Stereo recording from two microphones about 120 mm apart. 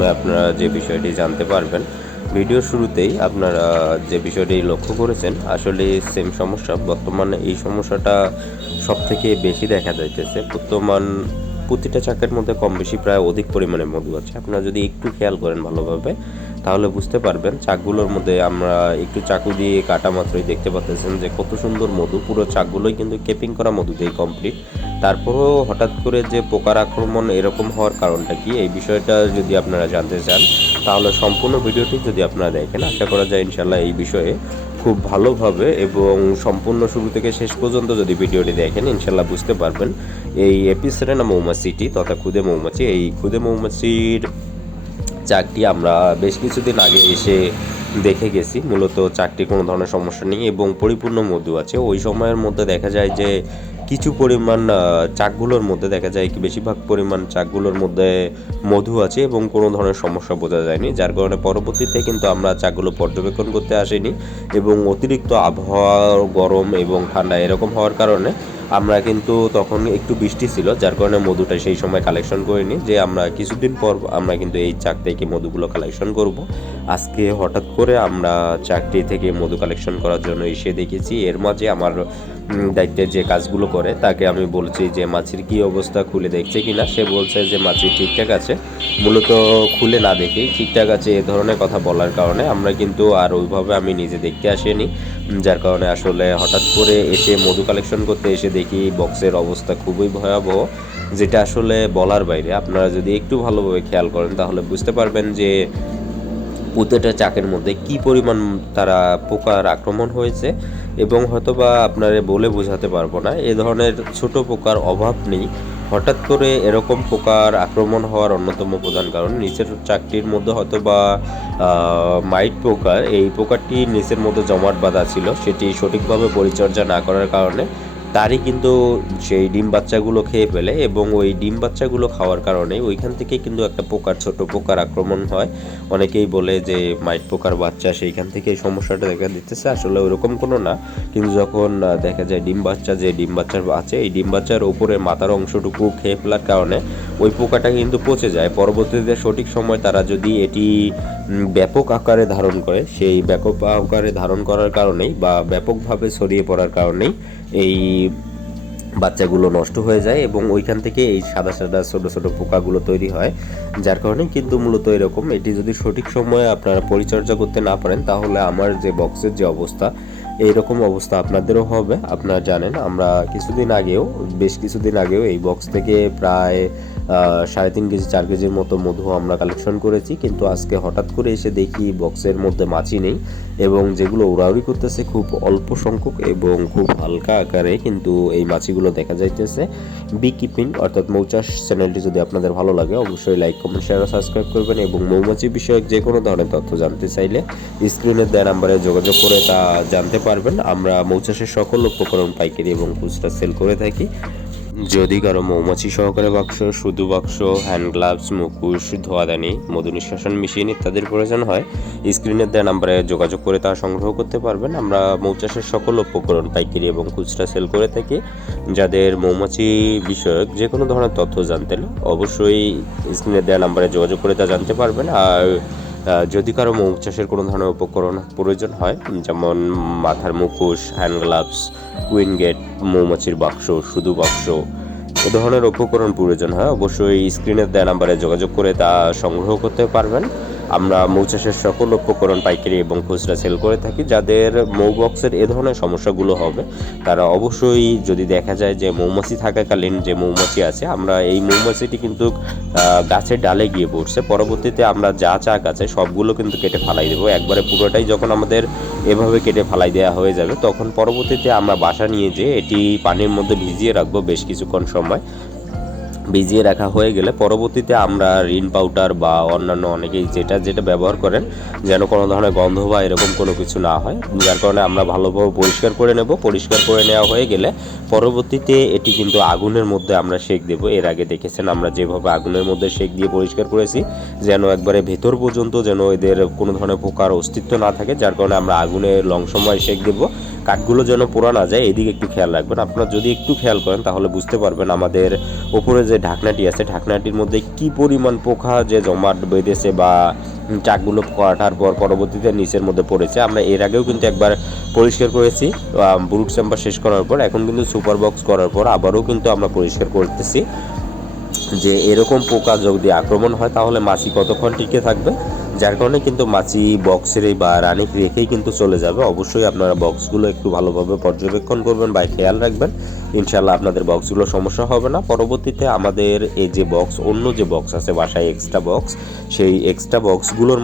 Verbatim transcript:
আপনারা যে বিষয়টি জানতে পারবেন। ভিডিওর শুরুতেই আপনারা যে বিষয়টি লক্ষ্য করেছেন, আসলে সেম সমস্যা বর্তমানে এই সমস্যাটা সব থেকে বেশি দেখা যাইতেছে। বর্তমান প্রতিটা চাকের মধ্যে কম বেশি প্রায় অধিক পরিমাণে মধু আছে। আপনারা যদি একটু খেয়াল করেন ভালোভাবে তাহলে বুঝতে পারবেন। চাকগুলোর মধ্যে আমরা একটু চাকু দিয়ে কাটা মাত্রই দেখতে পাচ্ছেন যে কত সুন্দর মধু। পুরো চাকগুলোই কিন্তু কেপিং করা মধু দিয়ে কমপ্লিট। তারপরেও হঠাৎ করে যে পোকার আক্রমণ এরকম হওয়ার কারণটা কি, এই বিষয়টা যদি আপনারা জানতে চান তাহলে সম্পূর্ণ ভিডিওটি যদি আপনারা দেখেন, আশা করা যায় ইনশাল্লাহ এই বিষয়ে খুব ভালোভাবে এবং সম্পূর্ণ শুরু থেকে শেষ পর্যন্ত যদি ভিডিওটি দেখেন ইনশাল্লাহ বুঝতে পারবেন। এই এপিস সেরেনা মৌমাছিটি তথা খুদে মৌমাছি, এই খুদে মৌমাছির চাকটি আমরা বেশ কিছুদিন আগে এসে দেখে গেছি। মূলত চাকটি কোনো ধরনের সমস্যা নেই এবং পরিপূর্ণ মধু আছে। ওই সময়ের মধ্যে দেখা যায় যে কিছু পরিমাণ চাকগুলোর মধ্যে দেখা যায় কি বেশিরভাগ পরিমাণ চাকগুলোর মধ্যে মধু আছে এবং কোনো ধরনের সমস্যা বোঝা যায়নি, যার কারণে পরবর্তীতে কিন্তু আমরা চাকগুলো পর্যবেক্ষণ করতে আসিনি এবং অতিরিক্ত আবহাওয়া গরম এবং ঠান্ডা এরকম হওয়ার কারণে আমরা কিন্তু তখন একটু বৃষ্টি ছিল, যার কারণে মধুটা সেই সময় কালেকশন করিনি। যে আমরা কিছুদিন পর আমরা কিন্তু এই চাক থেকে মধুগুলো কালেকশন করব। আজকে হঠাৎ করে আমরা চাকটি থেকে মধু কালেকশন করার জন্য এসে দেখেছি। এর মাঝে আমার দায়িত্বের যে কাজগুলো করে তাকে আমি বলছি যে মাছির কী অবস্থা, খুলে দেখছে কিনা। সে বলছে যে মাছি ঠিকঠাক আছে। মূলত খুলে না দেখেই ঠিকঠাক আছে এ ধরনের কথা বলার কারণে আমরা কিন্তু আর ওইভাবে আমি নিজে দেখতে আসিনি, যার কারণে আসলে হঠাৎ করে এসে মধু কালেকশন করতে এসে দেখি বক্সের অবস্থা খুবই ভয়াবহ, যেটা আসলে বলার বাইরে। আপনারা যদি একটু ভালোভাবে খেয়াল করেন তাহলে বুঝতে পারবেন যে প্রতিটা চাকের মধ্যে কি পরিমাণ তারা পোকার আক্রমণ হয়েছে এবং হয়তোবা আপনারা বলে বোঝাতে পারবো না, এ ধরনের ছোট পোকার অভাব নেই। হঠাৎ করে এরকম পোকার আক্রমণ হওয়ার অন্যতম প্রধান কারণ নিচের চাকটির মধ্যে হয়তোবা মাইট পোকা, এই পোকাটি নিচের মধ্যে জমাট বাঁধা ছিল, সেটি সঠিকভাবে পরিচর্যা না করার কারণে তারই কিন্তু সেই ডিম বাচ্চাগুলো খেয়ে ফেলে এবং ওই ডিম বাচ্চাগুলো খাওয়ার কারণে ওইখান থেকে কিন্তু একটা পোকার ছোট পোকার আক্রমণ হয়। অনেকেই বলে যে মাইট পোকার বাচ্চা, সেইখান থেকে এই সমস্যাটা দেখা দিতেছে। আসলে ওইরকম কোনো না, কিন্তু যখন দেখা যায় ডিম বাচ্চা যে ডিম বাচ্চার আছে এই ডিম বাচ্চার উপরে মাথার অংশটুকু খেয়ে ফেলার কারণে ওই পোকাটা কিন্তু পচে যায়। পরবর্তীতে সঠিক সময় তারা যদি এটি ব্যাপক আকারে ধারণ করে, সেই ব্যাপক আকারে ধারণ করার কারণেই বা ব্যাপকভাবে ছড়িয়ে পড়ার কারণেই এই বাচ্চাগুলো নষ্ট হয়ে যায় এবং ওইখান থেকে এই সাদা সাদা ছোটো ছোটো পোকাগুলো তৈরি হয়, যার কারণে কিন্তু মূলত এরকম। এটি যদি সঠিক সময়ে আপনারা পরিচর্যা করতে না পারেন তাহলে আমার যে বক্সের যে অবস্থা এইরকম অবস্থা আপনাদেরও হবে। আপনারা জানেন আমরা কিছুদিন আগেও বেশ কিছুদিন আগেও এই বক্স থেকে প্রায় সাড়ে তিন কেজি চার কেজির মতো মধু আমরা কালেকশন করেছি, কিন্তু আজকে হঠাৎ করে এসে দেখি বক্সের মধ্যে মাছি নেই এবং যেগুলো উড়াউড়ি করতেছে খুব অল্প সংখ্যক এবং খুব হালকা আকারে কিন্তু এই মাছিগুলো দেখা যাইতেছে। বি কিপিং অর্থাৎ মৌচাষ চ্যানেলটি যদি আপনাদের ভালো লাগে অবশ্যই লাইক কমেন্ট শেয়ার ও সাবস্ক্রাইব করবেন এবং মৌমাছি বিষয়ক যে কোনো ধরনের তথ্য জানতে চাইলে স্ক্রিনের দেওয়া নাম্বারে যোগাযোগ করে তা জানতে পারবেন। আমরা মৌচাষের সকল উপকরণ পাইকারি এবং খুচরা সেল করে থাকি। যদি কারো মৌমাছি সহকারে বাক্স, শুধু বাক্স, হ্যান্ড গ্লাভস, মুখোশ, ধোয়াদানি, মধু নিষ্কাশন মেশিন ইত্যাদির প্রয়োজন হয় স্ক্রিনের দেওয়া নাম্বারে যোগাযোগ করে তা সংগ্রহ করতে পারবেন। আমরা মৌচাষের সকল উপকরণ পাইকারি এবং খুচরা সেল করে থাকি। যাদের মৌমাছি বিষয়ক যে কোনো ধরনের তথ্য জানতে হলে অবশ্যই স্ক্রিনের দেওয়া নাম্বারে যোগাযোগ করে তা জানতে পারবেন। আর যদি কারো মৌচাষের কোনো ধরনের উপকরণ প্রয়োজন হয় যেমন মাথার মুখোশ, হ্যান্ড গ্লাভস, কুইন গেট, মৌমাছির বাক্স, শুধু বাক্স এ ধরনের উপকরণ প্রয়োজন হয় অবশ্যই স্ক্রিনের দেওয়া নাম্বারে যোগাযোগ করে তা সংগ্রহ করতে পারবেন। আমরা মৌচাষের সকল উপকরণ পাইকারি এবং খুচরা সেল করে থাকি। যাদের মৌ বক্সের এ ধরনের সমস্যাগুলো হবে তারা অবশ্যই যদি দেখা যায় যে মৌমাছি থাকাকালীন যে মৌমাছি আছে, আমরা এই মৌমাছিটি কিন্তু গাছের ডালে গিয়ে পড়ছে, পরবর্তীতে আমরা যা চাক আছে সবগুলো কিন্তু কেটে ফালাই দেবো। একবারে পুরোটাই যখন আমাদের এভাবে কেটে ফালাই দেওয়া হয়ে যাবে তখন পরবর্তীতে আমরা বাসা নিয়ে যেয়ে এটি পানির মধ্যে ভিজিয়ে রাখবো বেশ কিছুক্ষণ সময়। ভিজিয়ে রাখা হয়ে গেলে পরবর্তীতে আমরা রিন পাউডার বা অন্যান্য অনেকেই যেটা যেটা ব্যবহার করেন যেন কোনো ধরনের গন্ধ বা এরকম কোনো কিছু না হয়, যার কারণে আমরা ভালোভাবে পরিষ্কার করে নেব। পরিষ্কার করে নেওয়া হয়ে গেলে পরবর্তীতে এটি কিন্তু আগুনের মধ্যে আমরা সেঁক দেবো। এর আগে দেখেছেন আমরা যেভাবে আগুনের মধ্যে সেঁক দিয়ে পরিষ্কার করেছি যেন একবারে ভেতর পর্যন্ত যেন এদের কোনো ধরনের পোকার অস্তিত্ব না থাকে, যার কারণে আমরা আগুনে লং সময় সেঁক দেবো। কাঠগুলো যেন পোড়া না যায় এদিকে একটু খেয়াল রাখবেন। আপনারা যদি একটু খেয়াল করেন তাহলে বুঝতে পারবেন আমাদের উপরে যে ঢাকনাটি আছে ঢাকনাটির মধ্যে কি পরিমাণ পোকা যে জমাট বেঁধেছে বা চাকগুলো কাটার পর পরবর্তীতে নিচের মধ্যে পড়েছে। আমরা এর আগেও কিন্তু একবার পরিষ্কার করেছি ব্রুট চেম্বার শেষ করার পর, এখন কিন্তু সুপার বক্স করার পর আবারও কিন্তু আমরা পরিষ্কার করতেছি যে এরকম পোকা যদি আক্রমণ হয় তাহলে মাছি কতক্ষণ টিকে থাকবে, যার কারণে কিন্তু মাছি বক্সের বা রানিক রেখেই কিন্তু চলে যাবে। অবশ্যই আপনারা বক্সগুলো একটু ভালোভাবে পর্যবেক্ষণ করবেন বা খেয়াল রাখবেন, ইনশাল্লাহ আপনাদের বক্সগুলো সমস্যা হবে না। পরবর্তীতে আমাদের এই যে বক্স অন্য যে বক্স আছে বাসায় এক্সট্রা বক্স, সেই এক্সট্রা বক্সগুলোর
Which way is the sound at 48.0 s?
5° left (ahead or behind).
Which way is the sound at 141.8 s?
20° left (ahead or behind).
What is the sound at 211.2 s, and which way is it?
Speech, 25° left (ahead or behind).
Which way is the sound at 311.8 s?
30° left (ahead or behind).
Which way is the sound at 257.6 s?
10° left (ahead or behind).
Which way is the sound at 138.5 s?
30° left (ahead or behind).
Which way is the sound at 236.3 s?
20° left (ahead or behind).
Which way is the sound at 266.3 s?
10° left (ahead or behind).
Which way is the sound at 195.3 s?
55° left (ahead or behind).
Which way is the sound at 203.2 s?
65° left (ahead or behind).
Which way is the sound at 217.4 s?
10° left (ahead or behind).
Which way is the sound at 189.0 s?
45° left (ahead or behind).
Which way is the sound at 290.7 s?
20° left (ahead or behind).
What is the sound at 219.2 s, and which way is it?
Speech, centre (ahead or behind).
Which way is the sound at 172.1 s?
40° left (ahead or behind).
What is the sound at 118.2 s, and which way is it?
Speech, centre (ahead or behind).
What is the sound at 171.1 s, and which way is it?
Speech, 60° left (ahead or behind).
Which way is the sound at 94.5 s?
5° left (ahead or behind).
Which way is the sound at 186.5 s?
85° left.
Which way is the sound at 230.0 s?
15° left (ahead or behind).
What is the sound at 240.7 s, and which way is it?
Speech, 5° left (ahead or behind).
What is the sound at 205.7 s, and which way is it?
Speech, 80° left.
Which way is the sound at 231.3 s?
10° left (ahead or behind).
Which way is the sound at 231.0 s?
Centre (ahead or behind).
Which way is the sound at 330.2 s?
20° left (ahead or behind).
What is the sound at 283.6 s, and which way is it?
Speech, 10° left (ahead or behind).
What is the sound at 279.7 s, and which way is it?
Speech, 5° right (ahead or behind).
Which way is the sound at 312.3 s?
10° left (ahead or behind).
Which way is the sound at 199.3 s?
60° left (ahead or behind).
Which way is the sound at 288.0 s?
15° left (ahead or behind).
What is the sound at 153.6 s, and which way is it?
Speech, 85° left.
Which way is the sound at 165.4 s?
40° left (ahead or behind).